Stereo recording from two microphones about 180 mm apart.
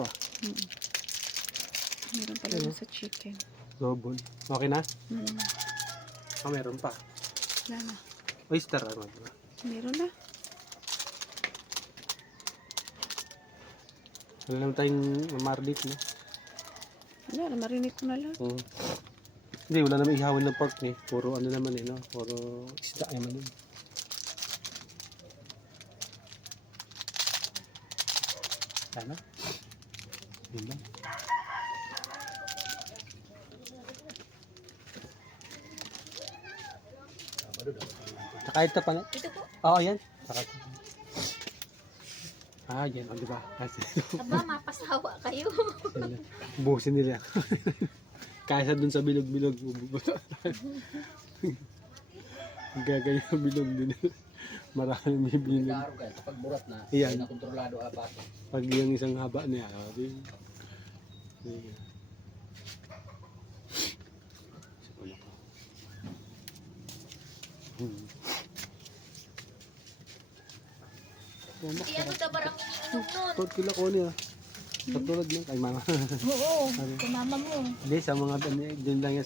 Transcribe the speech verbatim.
Hmm. Meron pala okay. Sa chicken. Double. Okay na? Hmm. Ah, meron pa. Wala na. Oyster ano? Meron na. Wala naman tayong marinate, no? Wala, marinate ko na lang. Hmm. Hindi, wala naman ihawan ng pork, eh. Puro ano naman, eh, no? Puro isda naman yun. Ano? Diba? Saka ito pa na? Ito po? Oo, yan. Saka ito. Ah, yan. O, diba? Aba, mapasawa kayo. Busin nila. Kaysa dun sa bilog-bilog. Gagaya sa bilog din. Maraming may bilog. Kapag burat na, yan. Nakontrolado abat. Pag yung isang haba niya. Ayan. Hmm. Iyan mo tabar ang iniinom nun. Tot kila ko niya. Katulad niya kay mama. Oo, kay mama mo. Hindi, sa mga dyan lang yan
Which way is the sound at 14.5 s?
25° left (ahead or behind).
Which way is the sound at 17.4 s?
5° left (ahead or behind).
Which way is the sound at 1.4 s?
60° left (ahead or behind).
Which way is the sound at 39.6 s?
20° left (ahead or behind).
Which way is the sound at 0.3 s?
50° left (ahead or behind).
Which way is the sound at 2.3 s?
15° right (ahead or behind).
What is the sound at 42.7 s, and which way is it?
Speech, 20° left (ahead or behind).